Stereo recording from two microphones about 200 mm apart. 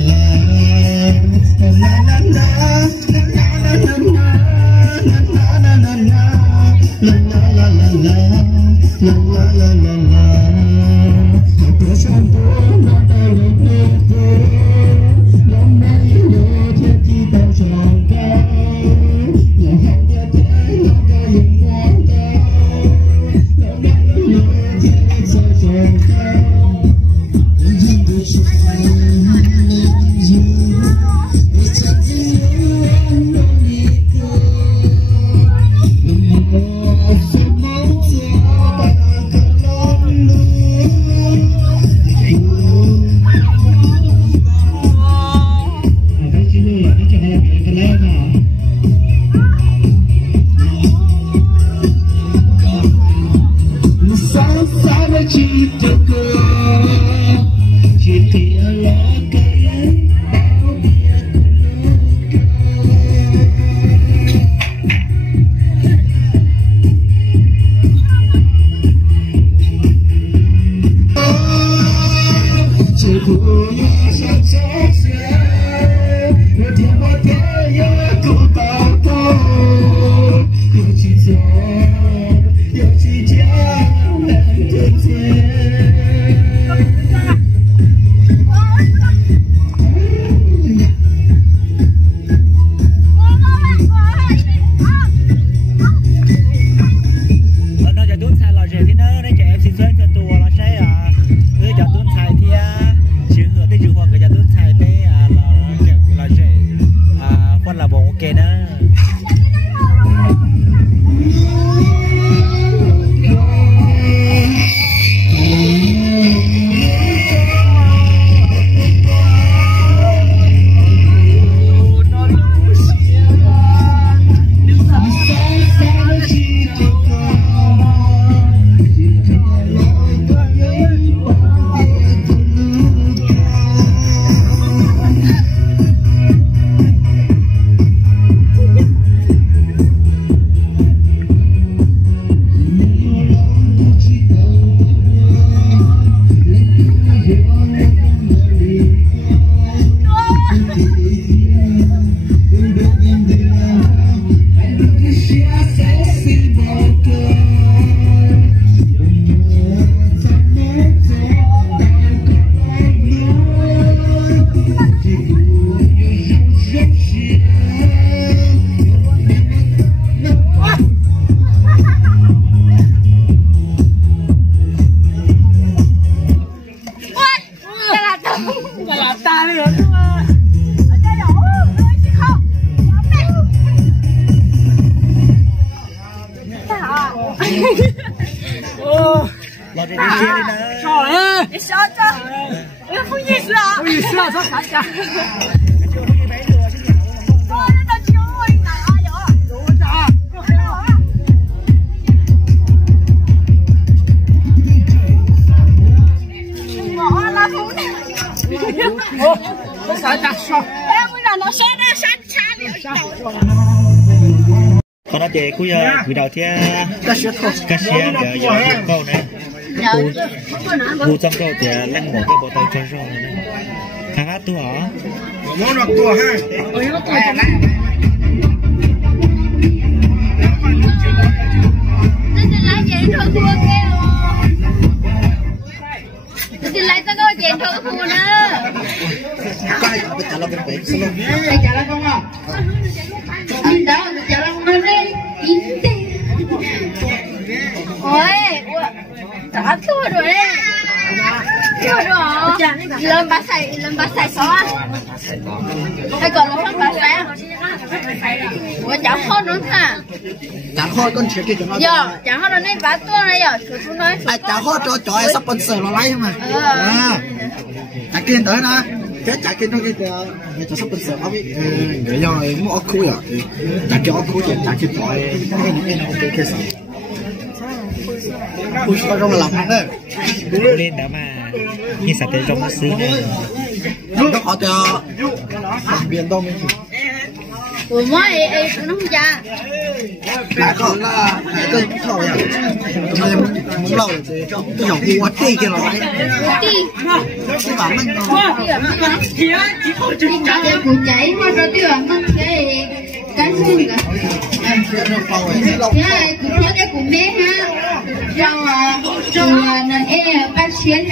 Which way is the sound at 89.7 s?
55° left (ahead or behind).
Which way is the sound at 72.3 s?
25° left (ahead or behind).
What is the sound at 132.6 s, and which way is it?
Music, 5° right (ahead or behind).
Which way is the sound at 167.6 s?
45° left (ahead or behind).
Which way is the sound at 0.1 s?
25° right (ahead or behind).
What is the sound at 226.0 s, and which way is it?
Speech, 55° right (ahead or behind).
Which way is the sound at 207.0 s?
Centre (ahead or behind).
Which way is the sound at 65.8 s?
50° left (ahead or behind).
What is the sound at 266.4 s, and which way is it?
Speech, 5° left (ahead or behind).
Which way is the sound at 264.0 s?
5° left (ahead or behind).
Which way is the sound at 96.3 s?
55° left (ahead or behind).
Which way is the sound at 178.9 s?
25° left (ahead or behind).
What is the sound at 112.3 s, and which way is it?
Music, 55° left (ahead or behind).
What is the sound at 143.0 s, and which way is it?
Music, 35° left (ahead or behind).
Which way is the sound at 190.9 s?
Centre (ahead or behind).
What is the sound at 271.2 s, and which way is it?
Speech, 10° right (ahead or behind).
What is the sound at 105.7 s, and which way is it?
Music, 55° left (ahead or behind).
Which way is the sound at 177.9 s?
5° left (ahead or behind).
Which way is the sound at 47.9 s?
40° left (ahead or behind).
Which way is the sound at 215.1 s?
35° left (ahead or behind).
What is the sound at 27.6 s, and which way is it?
Music, 60° left (ahead or behind).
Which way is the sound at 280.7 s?
45° left (ahead or behind).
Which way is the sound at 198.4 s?
15° left (ahead or behind).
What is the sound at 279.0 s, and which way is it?
Speech, 5° right (ahead or behind).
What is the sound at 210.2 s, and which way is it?
Chatter, centre (ahead or behind).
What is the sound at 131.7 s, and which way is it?
Music, 5° left (ahead or behind).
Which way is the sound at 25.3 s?
65° left (ahead or behind).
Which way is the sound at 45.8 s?
45° left (ahead or behind).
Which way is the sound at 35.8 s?
30° left (ahead or behind).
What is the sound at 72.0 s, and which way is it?
Music, centre (ahead or behind).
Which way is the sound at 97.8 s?
50° left (ahead or behind).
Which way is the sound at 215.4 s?
35° left (ahead or behind).